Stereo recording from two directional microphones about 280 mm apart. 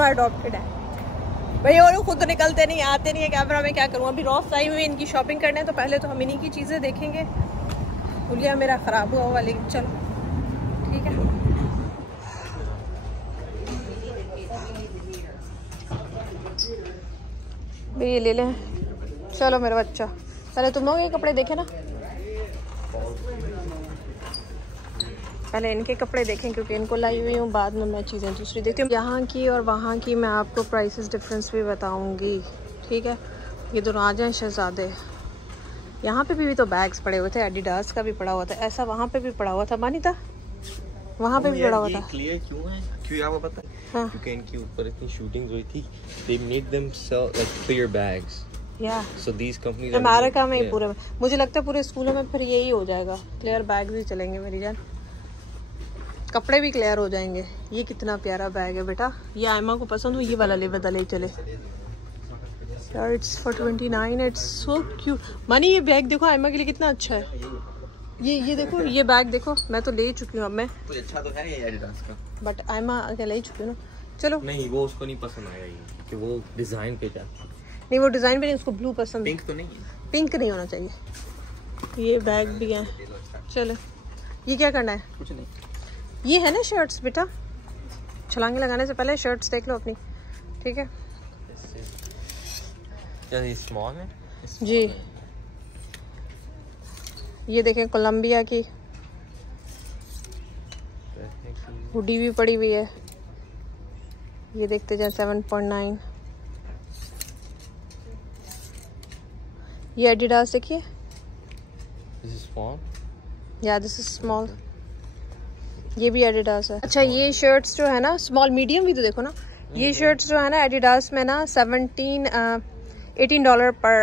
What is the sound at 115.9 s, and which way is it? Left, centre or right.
A woman's voice, centre.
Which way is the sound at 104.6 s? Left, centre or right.
Centre.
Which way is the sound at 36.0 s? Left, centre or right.
Centre.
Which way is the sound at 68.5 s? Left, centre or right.
Left.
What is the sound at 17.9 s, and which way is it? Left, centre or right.
A woman's voice, centre.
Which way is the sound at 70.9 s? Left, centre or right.
Left.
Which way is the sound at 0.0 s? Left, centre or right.
Centre.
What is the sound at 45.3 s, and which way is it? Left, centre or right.
Speech, right.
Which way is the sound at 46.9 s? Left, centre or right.
Right.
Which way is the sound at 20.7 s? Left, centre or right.
Centre.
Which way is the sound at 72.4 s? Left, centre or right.
Centre.